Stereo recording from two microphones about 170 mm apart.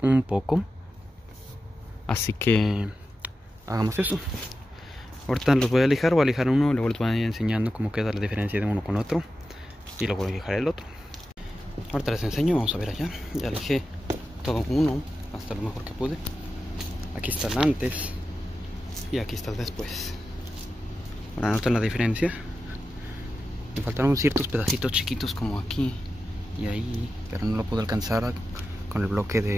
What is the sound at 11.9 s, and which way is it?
Speech, 5° right (ahead or behind).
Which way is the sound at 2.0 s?
15° left (ahead or behind).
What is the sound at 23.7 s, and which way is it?
Speech, 15° right (ahead or behind).